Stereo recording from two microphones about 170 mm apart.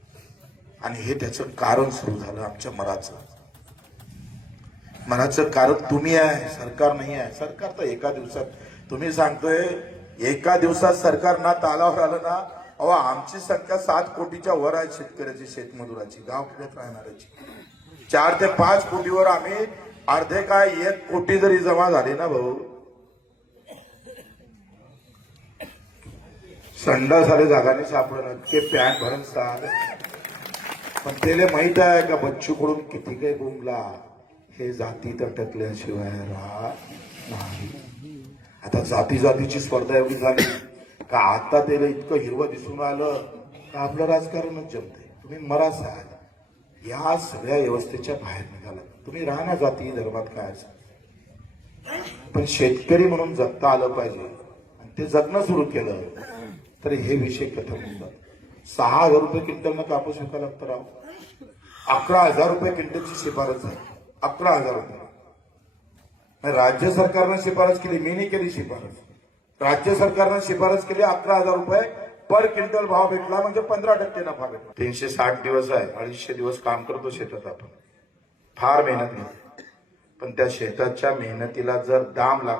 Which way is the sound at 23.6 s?
40° right (ahead or behind).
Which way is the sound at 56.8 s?
15° left (ahead or behind).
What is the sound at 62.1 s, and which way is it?
A man's voice, 20° left (ahead or behind).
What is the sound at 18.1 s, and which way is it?
A man's voice, centre (ahead or behind).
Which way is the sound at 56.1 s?
10° right (ahead or behind).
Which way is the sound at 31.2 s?
15° left (ahead or behind).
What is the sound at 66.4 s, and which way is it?
A man's voice, 15° left (ahead or behind).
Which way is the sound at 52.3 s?
15° left (ahead or behind).